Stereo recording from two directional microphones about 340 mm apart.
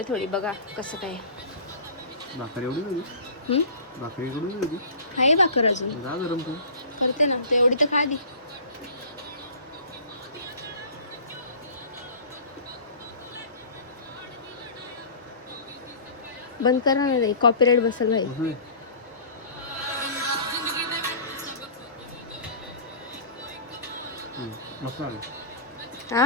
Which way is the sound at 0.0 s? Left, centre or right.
Centre.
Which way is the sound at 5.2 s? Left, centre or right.
Centre.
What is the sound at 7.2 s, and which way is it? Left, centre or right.
A woman's voice, left.